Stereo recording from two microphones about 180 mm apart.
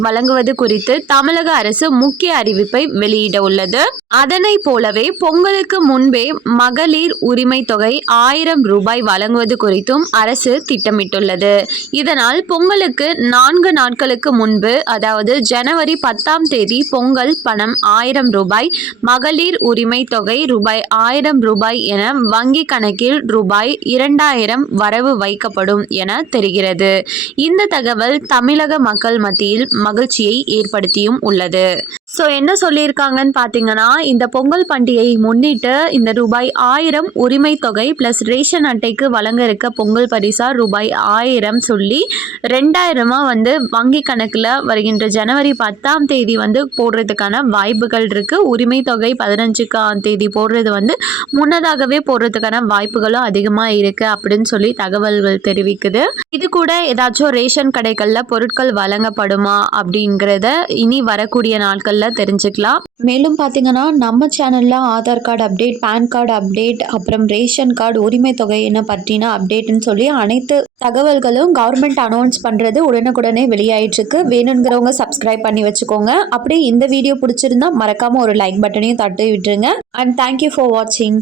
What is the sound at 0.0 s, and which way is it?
Speech, 15° right (ahead or behind).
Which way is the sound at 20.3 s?
15° right (ahead or behind).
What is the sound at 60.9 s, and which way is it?
A woman's voice, 15° right (ahead or behind).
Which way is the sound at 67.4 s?
25° right (ahead or behind).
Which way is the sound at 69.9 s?
20° right (ahead or behind).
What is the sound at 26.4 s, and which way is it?
Speech, 10° right (ahead or behind).